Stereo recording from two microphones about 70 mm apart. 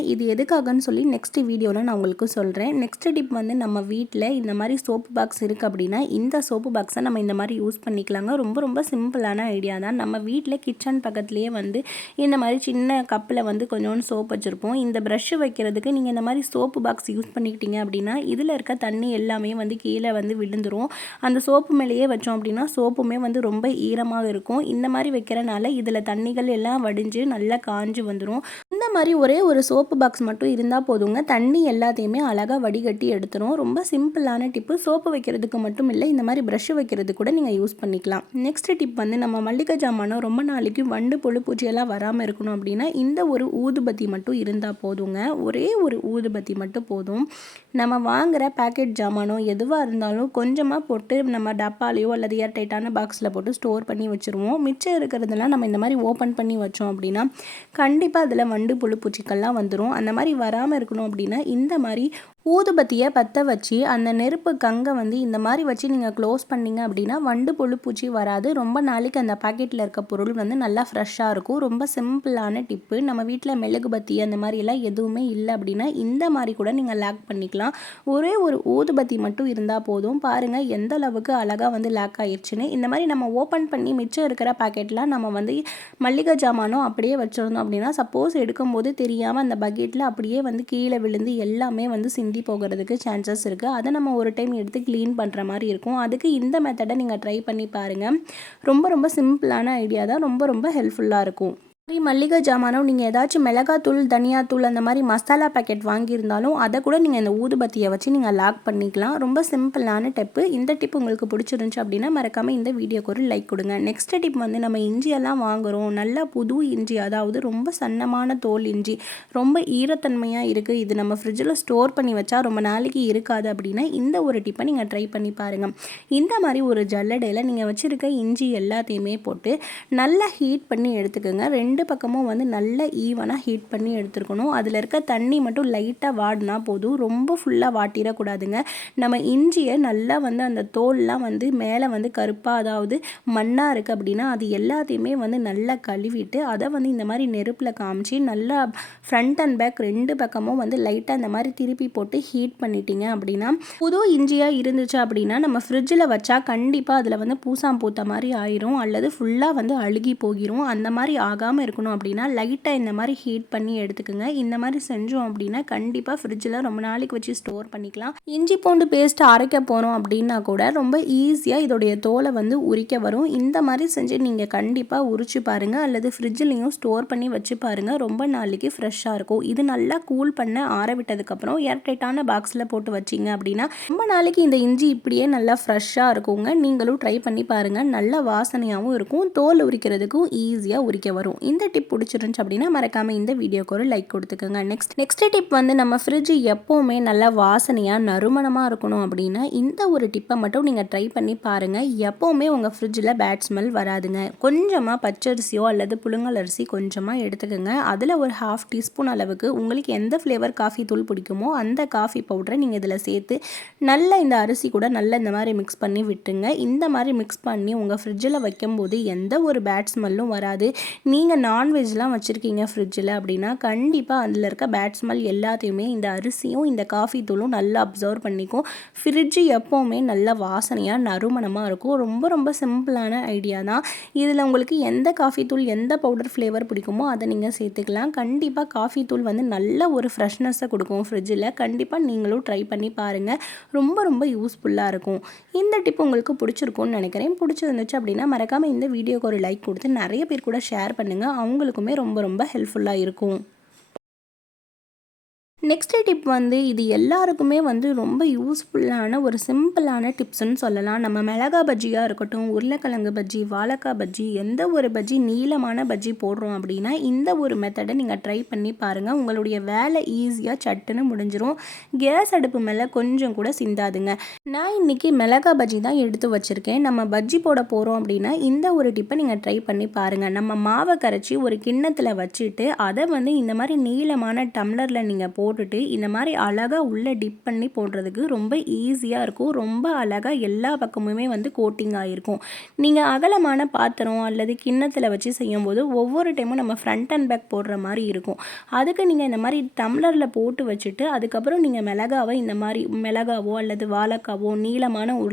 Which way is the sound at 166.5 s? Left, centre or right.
Left.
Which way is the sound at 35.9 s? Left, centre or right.
Left.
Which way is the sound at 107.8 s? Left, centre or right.
Left.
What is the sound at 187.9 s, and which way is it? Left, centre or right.
Speech, left.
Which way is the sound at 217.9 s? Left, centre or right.
Left.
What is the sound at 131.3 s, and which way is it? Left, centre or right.
Speech, left.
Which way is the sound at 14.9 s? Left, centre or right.
Left.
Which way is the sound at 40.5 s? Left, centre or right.
Left.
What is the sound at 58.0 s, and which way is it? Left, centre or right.
Speech, left.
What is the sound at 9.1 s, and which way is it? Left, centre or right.
Speech, left.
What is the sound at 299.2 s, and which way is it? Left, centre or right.
Speech, left.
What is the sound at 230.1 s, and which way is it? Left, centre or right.
A woman's voice, left.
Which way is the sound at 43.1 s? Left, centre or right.
Left.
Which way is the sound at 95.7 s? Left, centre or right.
Left.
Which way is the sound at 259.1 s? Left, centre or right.
Left.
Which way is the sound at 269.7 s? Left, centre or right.
Left.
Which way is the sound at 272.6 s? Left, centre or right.
Left.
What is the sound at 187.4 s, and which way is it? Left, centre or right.
A woman's voice, left.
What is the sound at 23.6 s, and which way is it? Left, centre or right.
A woman's voice, left.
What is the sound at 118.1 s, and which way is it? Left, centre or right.
A woman's voice, left.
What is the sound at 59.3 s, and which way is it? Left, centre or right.
A woman's voice, left.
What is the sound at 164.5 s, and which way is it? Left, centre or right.
Speech, left.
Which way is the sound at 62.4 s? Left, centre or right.
Left.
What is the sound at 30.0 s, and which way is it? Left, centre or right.
A woman's voice, left.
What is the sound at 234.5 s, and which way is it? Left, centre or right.
A woman's voice, left.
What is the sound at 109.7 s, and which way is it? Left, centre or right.
Speech, left.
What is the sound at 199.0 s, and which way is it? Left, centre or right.
Speech, left.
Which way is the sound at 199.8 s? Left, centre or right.
Left.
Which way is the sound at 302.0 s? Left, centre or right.
Left.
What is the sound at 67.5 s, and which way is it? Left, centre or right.
Speech, left.